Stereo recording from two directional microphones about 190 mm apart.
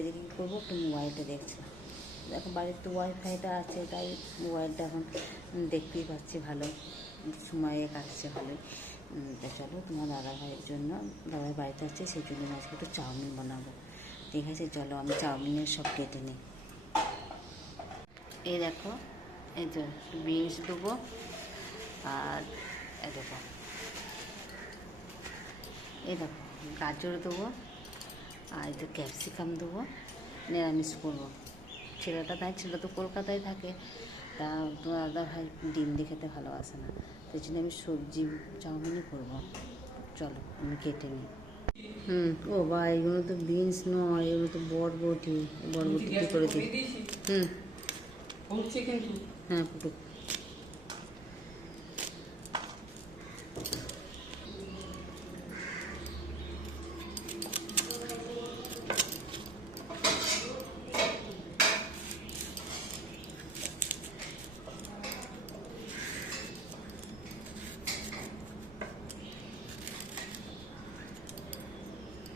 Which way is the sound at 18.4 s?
20° left (ahead or behind).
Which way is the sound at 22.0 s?
15° left (ahead or behind).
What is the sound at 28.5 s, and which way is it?
Speech, 15° left (ahead or behind).